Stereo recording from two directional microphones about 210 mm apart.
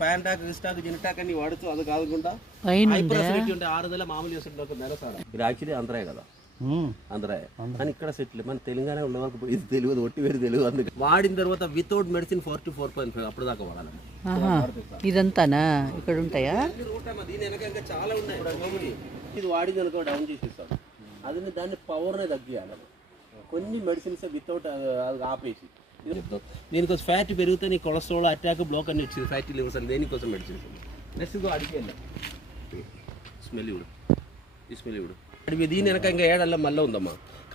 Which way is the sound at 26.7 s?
30° left (ahead or behind).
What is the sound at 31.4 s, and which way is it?
A man's voice, 45° left (ahead or behind).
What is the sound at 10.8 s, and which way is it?
Speech, 50° left (ahead or behind).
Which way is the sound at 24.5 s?
25° right (ahead or behind).